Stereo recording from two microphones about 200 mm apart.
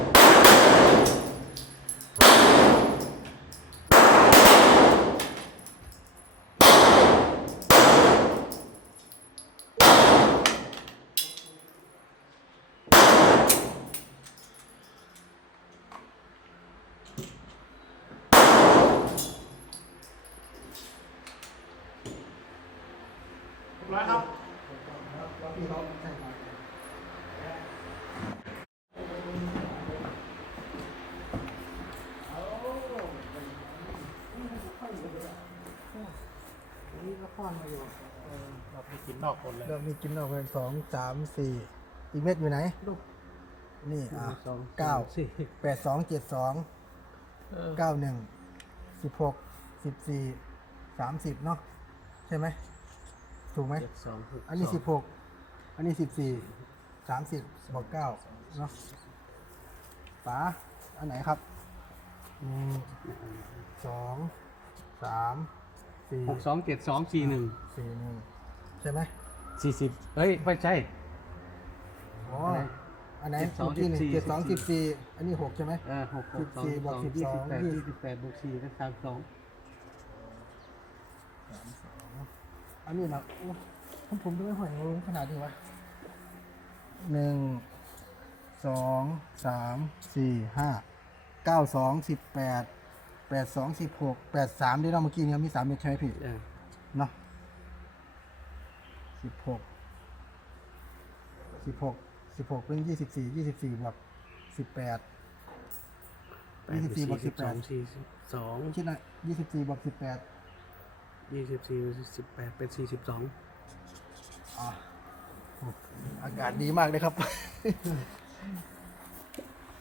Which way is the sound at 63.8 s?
Centre (ahead or behind).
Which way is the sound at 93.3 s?
15° left (ahead or behind).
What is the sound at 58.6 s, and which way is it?
Speech, centre (ahead or behind).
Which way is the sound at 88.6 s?
5° right (ahead or behind).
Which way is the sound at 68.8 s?
5° left (ahead or behind).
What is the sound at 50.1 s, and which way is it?
Speech, 10° left (ahead or behind).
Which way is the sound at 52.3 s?
Centre (ahead or behind).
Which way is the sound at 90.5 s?
15° left (ahead or behind).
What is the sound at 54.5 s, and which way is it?
Speech, centre (ahead or behind).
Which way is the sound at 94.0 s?
Centre (ahead or behind).